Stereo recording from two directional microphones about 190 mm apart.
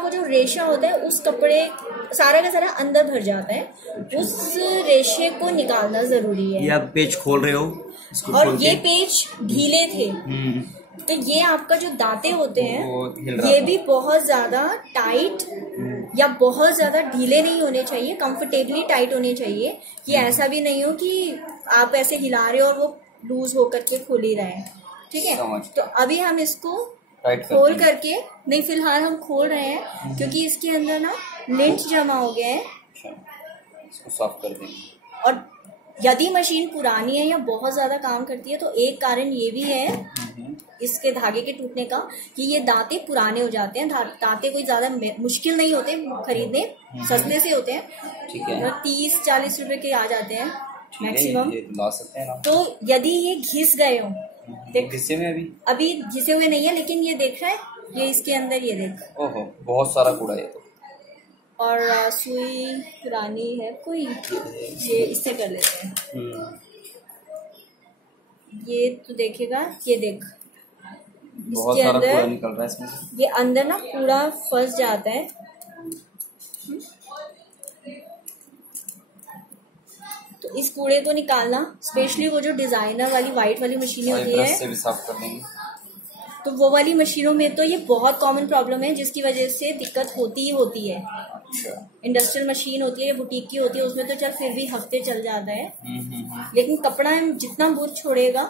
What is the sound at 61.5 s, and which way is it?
Speech, 45° right (ahead or behind).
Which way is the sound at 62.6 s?
25° right (ahead or behind).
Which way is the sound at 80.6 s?
35° right (ahead or behind).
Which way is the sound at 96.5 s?
40° right (ahead or behind).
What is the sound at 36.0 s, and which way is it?
A woman's voice, 40° right (ahead or behind).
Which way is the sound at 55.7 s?
40° right (ahead or behind).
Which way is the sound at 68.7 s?
40° right (ahead or behind).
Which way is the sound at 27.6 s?
50° right (ahead or behind).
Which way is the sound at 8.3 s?
35° right (ahead or behind).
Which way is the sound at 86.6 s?
45° right (ahead or behind).